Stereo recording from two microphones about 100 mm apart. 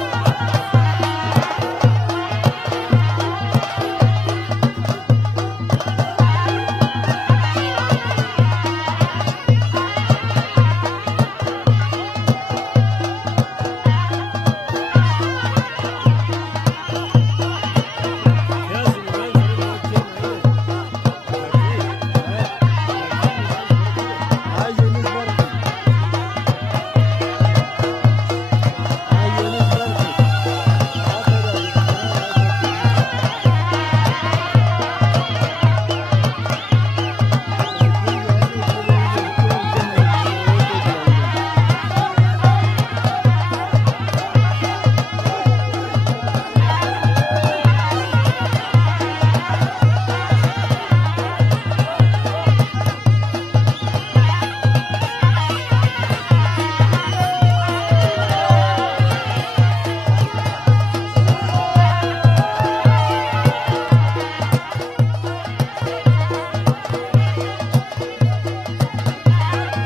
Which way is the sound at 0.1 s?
Centre (ahead or behind).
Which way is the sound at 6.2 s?
10° right (ahead or behind).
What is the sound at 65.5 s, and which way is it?
Music, centre (ahead or behind).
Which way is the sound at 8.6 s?
45° right (ahead or behind).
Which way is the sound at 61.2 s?
Centre (ahead or behind).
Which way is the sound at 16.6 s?
35° right (ahead or behind).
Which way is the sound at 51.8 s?
35° right (ahead or behind).